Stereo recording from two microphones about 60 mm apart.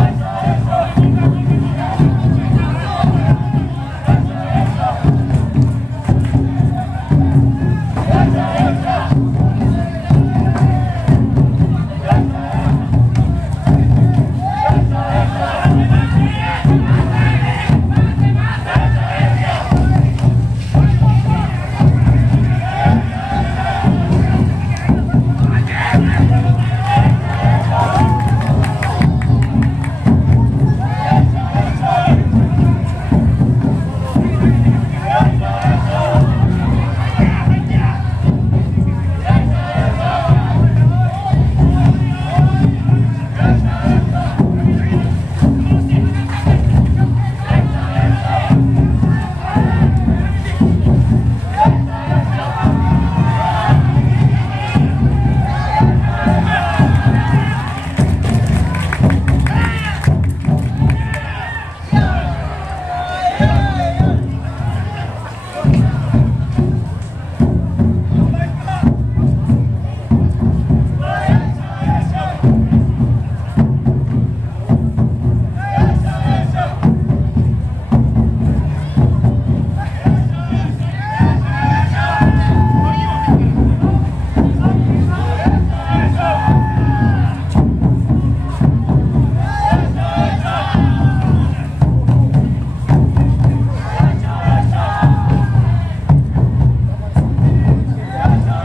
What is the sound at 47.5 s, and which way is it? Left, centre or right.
Crowd, centre.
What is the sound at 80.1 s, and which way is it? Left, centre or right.
Music, centre.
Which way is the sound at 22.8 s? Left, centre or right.
Centre.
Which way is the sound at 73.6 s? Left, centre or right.
Centre.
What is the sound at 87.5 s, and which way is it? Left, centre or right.
Music, right.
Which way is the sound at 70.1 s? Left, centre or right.
Centre.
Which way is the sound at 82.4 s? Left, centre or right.
Centre.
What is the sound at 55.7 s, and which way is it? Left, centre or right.
Music, centre.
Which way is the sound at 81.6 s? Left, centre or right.
Centre.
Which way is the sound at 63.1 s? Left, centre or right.
Centre.